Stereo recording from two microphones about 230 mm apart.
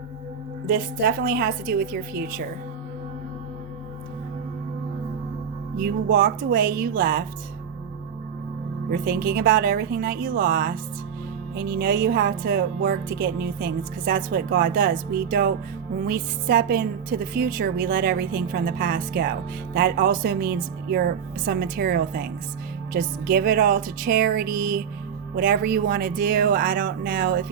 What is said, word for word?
This definitely has to do with your future. You walked away, you left. You're thinking about everything that you lost. And you know you have to work to get new things, because that's what God does. We don't, when we step into the future, we let everything from the past go. That also means your some material things. Just give it all to charity, whatever you want to do. I don't know if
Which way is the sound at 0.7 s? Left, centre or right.
Right.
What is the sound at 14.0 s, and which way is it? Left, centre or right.
A woman's voice, right.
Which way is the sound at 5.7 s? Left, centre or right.
Right.